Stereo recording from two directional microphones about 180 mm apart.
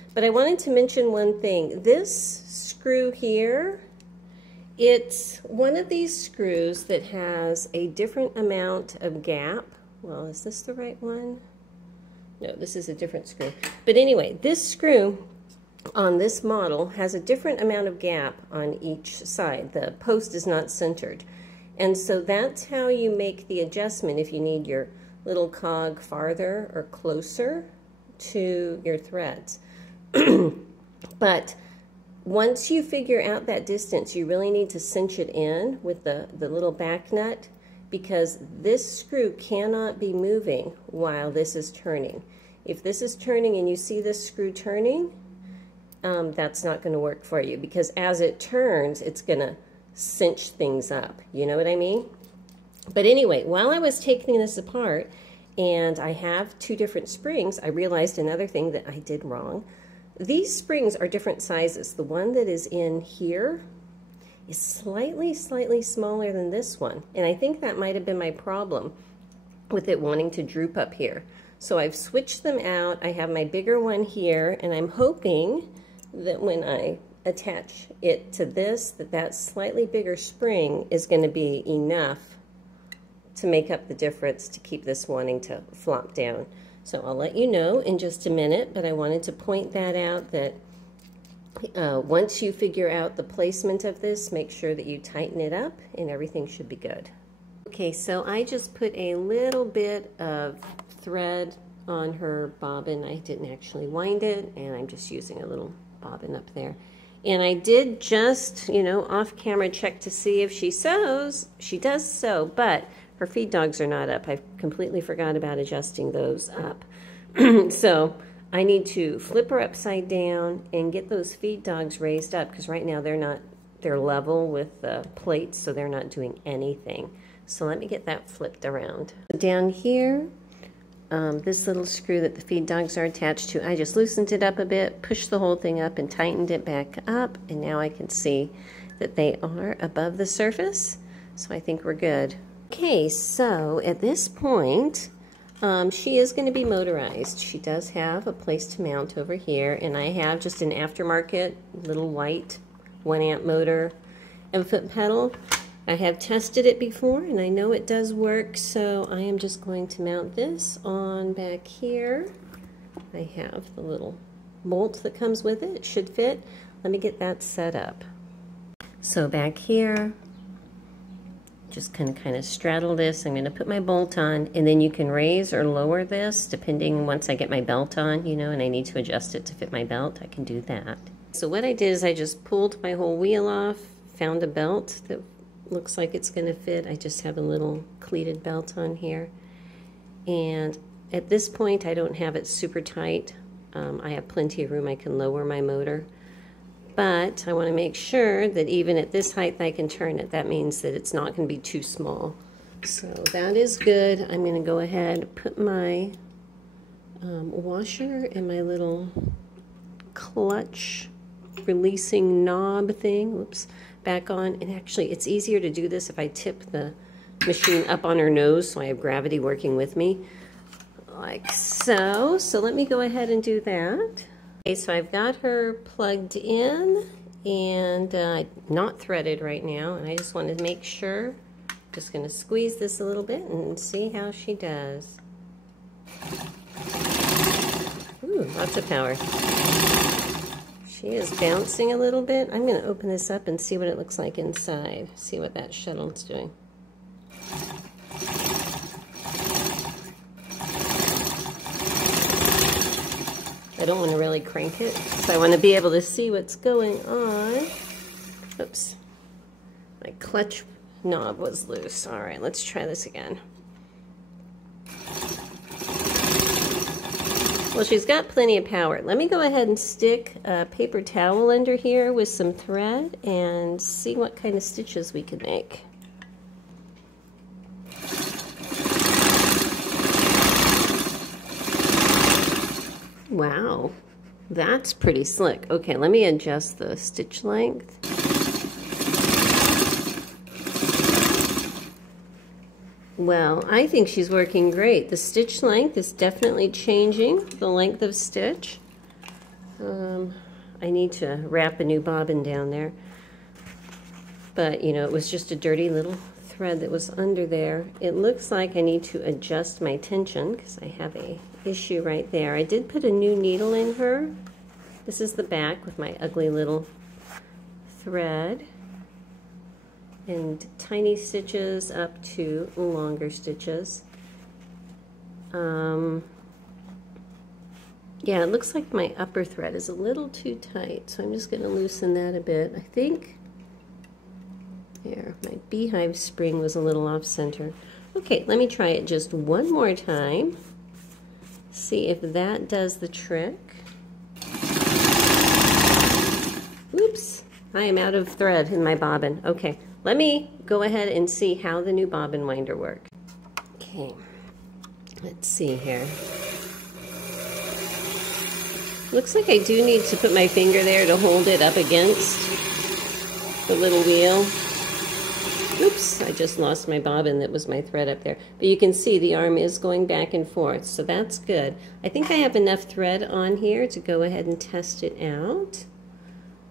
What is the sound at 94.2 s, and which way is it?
A woman's voice, 15° right (ahead or behind).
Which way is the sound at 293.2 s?
45° left (ahead or behind).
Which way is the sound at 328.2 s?
5° right (ahead or behind).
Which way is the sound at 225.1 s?
20° left (ahead or behind).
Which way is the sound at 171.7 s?
10° left (ahead or behind).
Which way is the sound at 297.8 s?
30° left (ahead or behind).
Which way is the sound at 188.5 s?
15° right (ahead or behind).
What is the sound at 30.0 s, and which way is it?
Throat clearing, 15° right (ahead or behind).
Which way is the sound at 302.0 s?
10° right (ahead or behind).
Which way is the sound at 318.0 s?
10° right (ahead or behind).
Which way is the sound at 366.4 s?
40° right (ahead or behind).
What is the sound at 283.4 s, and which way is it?
Speech, 45° left (ahead or behind).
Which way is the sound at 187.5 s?
20° right (ahead or behind).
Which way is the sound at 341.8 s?
35° left (ahead or behind).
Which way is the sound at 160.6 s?
25° right (ahead or behind).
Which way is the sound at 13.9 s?
30° right (ahead or behind).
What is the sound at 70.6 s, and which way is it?
A woman's voice, 15° right (ahead or behind).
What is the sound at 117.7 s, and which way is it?
A woman's voice, 10° right (ahead or behind).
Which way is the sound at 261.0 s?
20° right (ahead or behind).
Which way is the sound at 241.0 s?
10° right (ahead or behind).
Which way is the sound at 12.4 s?
30° right (ahead or behind).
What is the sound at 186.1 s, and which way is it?
Speech, 40° right (ahead or behind).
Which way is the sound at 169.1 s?
10° left (ahead or behind).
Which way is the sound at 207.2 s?
35° right (ahead or behind).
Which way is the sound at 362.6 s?
25° right (ahead or behind).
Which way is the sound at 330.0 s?
35° left (ahead or behind).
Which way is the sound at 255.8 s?
25° left (ahead or behind).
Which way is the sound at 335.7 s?
50° left (ahead or behind).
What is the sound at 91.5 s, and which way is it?
A woman's voice, 20° right (ahead or behind).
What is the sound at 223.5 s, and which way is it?
Speech, 10° left (ahead or behind).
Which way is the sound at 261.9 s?
Centre (ahead or behind).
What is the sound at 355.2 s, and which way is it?
Speech, 50° right (ahead or behind).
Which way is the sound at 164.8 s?
20° right (ahead or behind).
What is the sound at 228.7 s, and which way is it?
Speech, centre (ahead or behind).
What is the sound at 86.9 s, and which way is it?
A woman's voice, 25° right (ahead or behind).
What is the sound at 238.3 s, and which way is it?
Speech, 15° right (ahead or behind).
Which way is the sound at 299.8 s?
20° right (ahead or behind).